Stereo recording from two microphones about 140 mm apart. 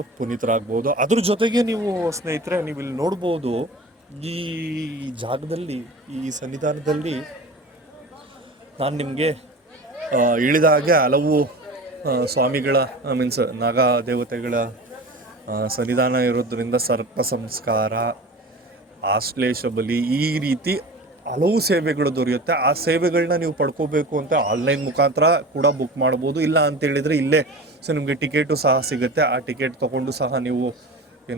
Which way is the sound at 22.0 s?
90° right.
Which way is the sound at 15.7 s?
90° right.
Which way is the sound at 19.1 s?
90° right.